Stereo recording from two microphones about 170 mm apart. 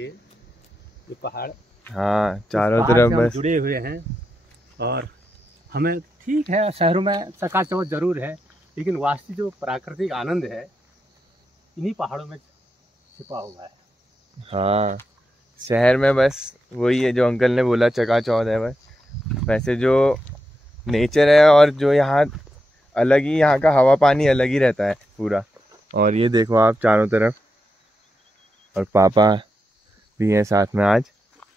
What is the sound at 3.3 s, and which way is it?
Speech, 45° right (ahead or behind).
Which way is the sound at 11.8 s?
Centre (ahead or behind).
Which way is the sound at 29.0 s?
25° right (ahead or behind).